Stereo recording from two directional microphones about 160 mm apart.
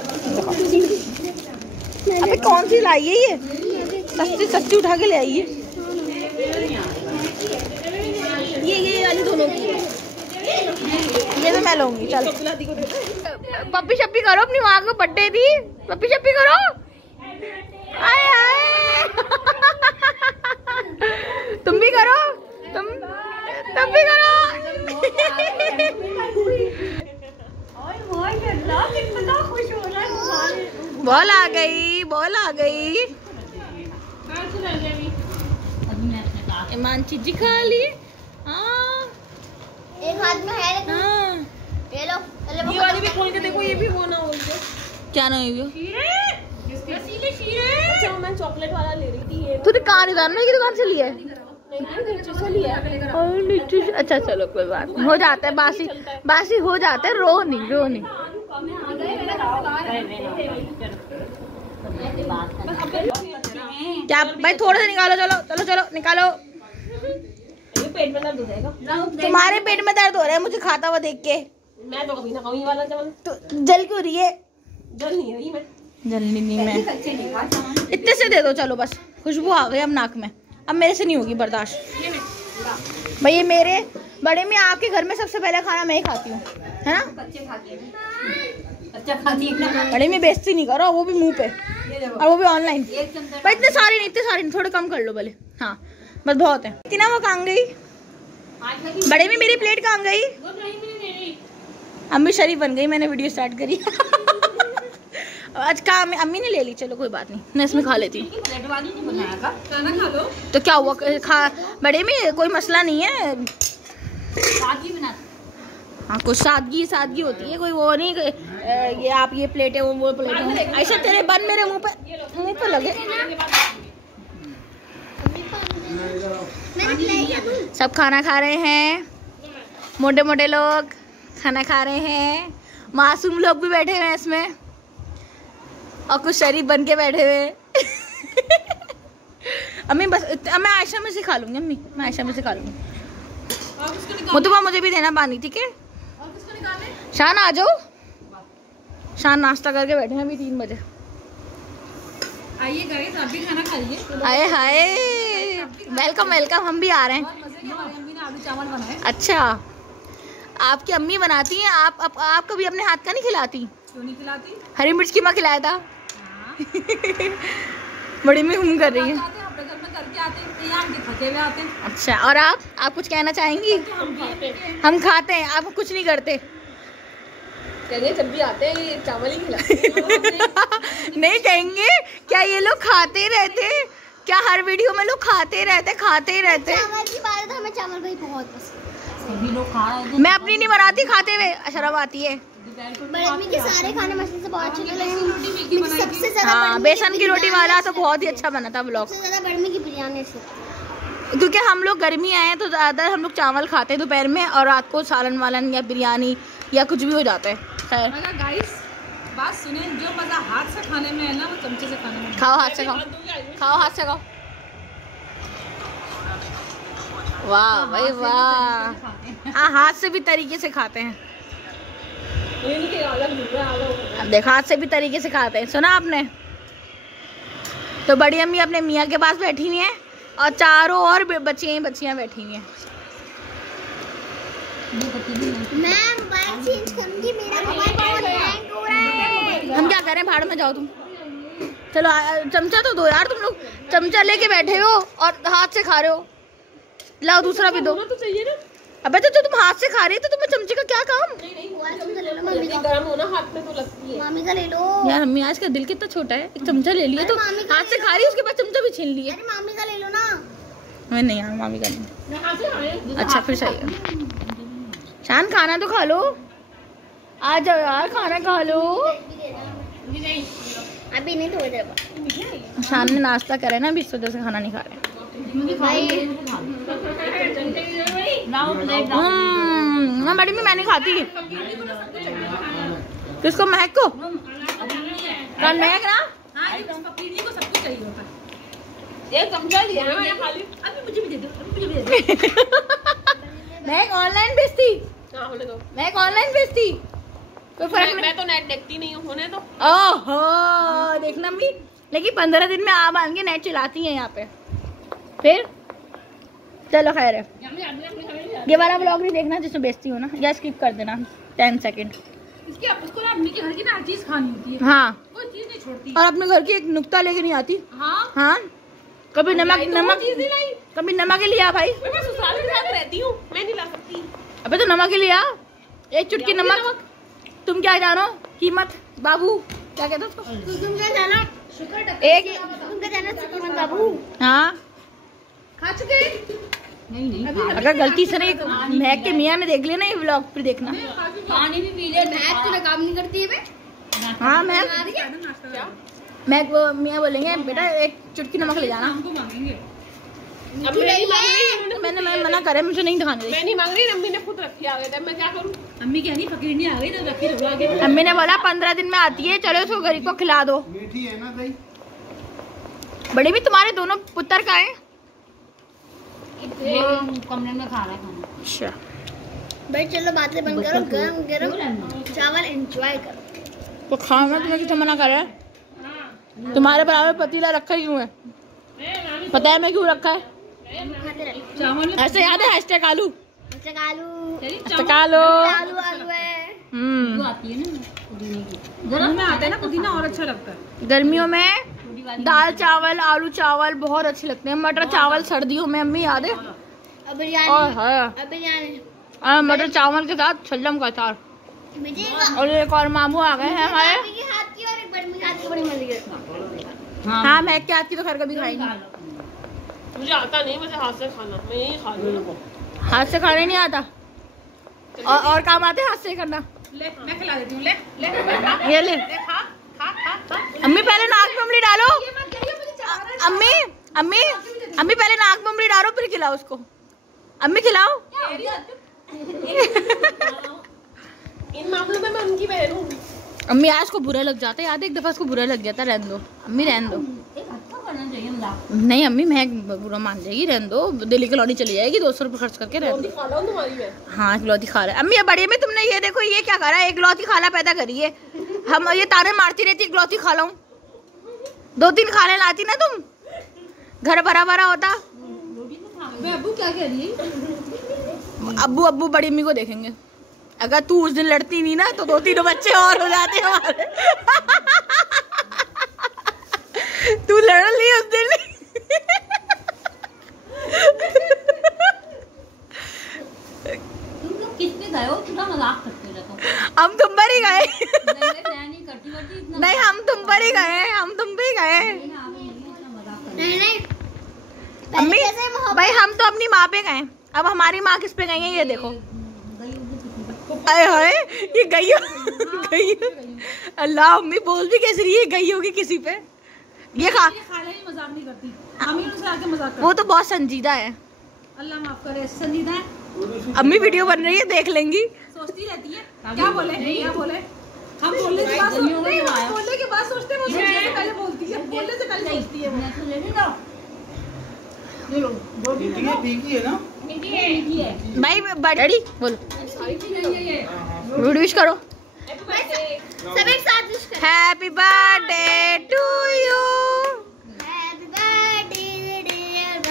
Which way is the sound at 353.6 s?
15° left (ahead or behind).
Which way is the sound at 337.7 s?
10° right (ahead or behind).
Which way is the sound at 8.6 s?
45° right (ahead or behind).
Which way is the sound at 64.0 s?
5° right (ahead or behind).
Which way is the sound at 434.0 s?
35° right (ahead or behind).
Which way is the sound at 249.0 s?
5° right (ahead or behind).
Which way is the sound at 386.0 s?
60° right (ahead or behind).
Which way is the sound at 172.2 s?
5° left (ahead or behind).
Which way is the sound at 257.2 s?
90° right.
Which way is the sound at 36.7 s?
75° right (ahead or behind).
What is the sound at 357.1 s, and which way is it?
A woman's voice, 75° right (ahead or behind).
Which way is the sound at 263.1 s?
10° right (ahead or behind).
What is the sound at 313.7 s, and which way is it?
A woman's voice, 15° right (ahead or behind).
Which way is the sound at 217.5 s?
25° right (ahead or behind).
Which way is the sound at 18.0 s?
10° left (ahead or behind).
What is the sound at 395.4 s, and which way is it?
A woman's voice, 30° right (ahead or behind).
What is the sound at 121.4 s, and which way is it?
Speech, 20° right (ahead or behind).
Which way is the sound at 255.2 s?
35° right (ahead or behind).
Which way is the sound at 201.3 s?
15° right (ahead or behind).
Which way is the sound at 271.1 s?
80° right.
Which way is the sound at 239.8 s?
80° right.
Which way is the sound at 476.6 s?
10° right (ahead or behind).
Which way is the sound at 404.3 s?
50° right (ahead or behind).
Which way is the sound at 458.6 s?
15° right (ahead or behind).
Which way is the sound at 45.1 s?
30° right (ahead or behind).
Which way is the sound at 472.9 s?
5° right (ahead or behind).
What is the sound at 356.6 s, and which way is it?
A woman's voice, 90° right.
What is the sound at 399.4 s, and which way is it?
A woman's voice, 5° right (ahead or behind).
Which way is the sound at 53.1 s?
15° left (ahead or behind).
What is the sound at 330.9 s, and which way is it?
A child's voice, 85° right.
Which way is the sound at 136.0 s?
20° right (ahead or behind).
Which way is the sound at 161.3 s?
25° right (ahead or behind).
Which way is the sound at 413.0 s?
10° right (ahead or behind).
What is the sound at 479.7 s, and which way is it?
A child's voice, 20° right (ahead or behind).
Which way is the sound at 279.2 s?
30° right (ahead or behind).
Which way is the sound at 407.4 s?
15° right (ahead or behind).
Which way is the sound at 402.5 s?
10° right (ahead or behind).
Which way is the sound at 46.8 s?
90° right.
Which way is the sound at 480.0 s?
5° right (ahead or behind).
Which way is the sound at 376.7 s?
35° right (ahead or behind).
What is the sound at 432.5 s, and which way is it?
Speech, 10° left (ahead or behind).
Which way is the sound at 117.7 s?
15° right (ahead or behind).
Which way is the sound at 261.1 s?
20° right (ahead or behind).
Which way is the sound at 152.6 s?
90° right.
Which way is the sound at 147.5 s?
10° right (ahead or behind).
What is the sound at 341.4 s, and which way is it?
A woman's voice, 70° right (ahead or behind).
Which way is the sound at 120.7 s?
45° right (ahead or behind).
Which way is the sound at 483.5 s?
90° right.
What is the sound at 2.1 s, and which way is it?
Speech, 15° left (ahead or behind).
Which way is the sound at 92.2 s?
20° left (ahead or behind).